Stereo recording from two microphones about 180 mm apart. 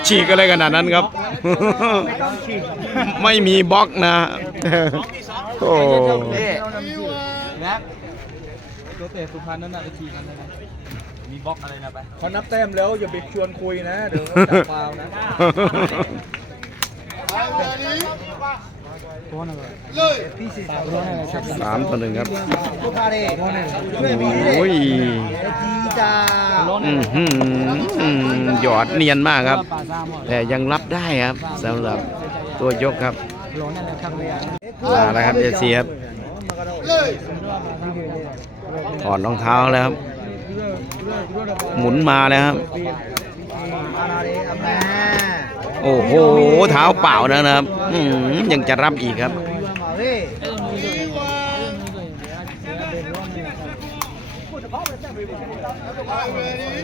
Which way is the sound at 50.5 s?
35° right (ahead or behind).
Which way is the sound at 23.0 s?
70° left (ahead or behind).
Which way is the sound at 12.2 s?
75° right (ahead or behind).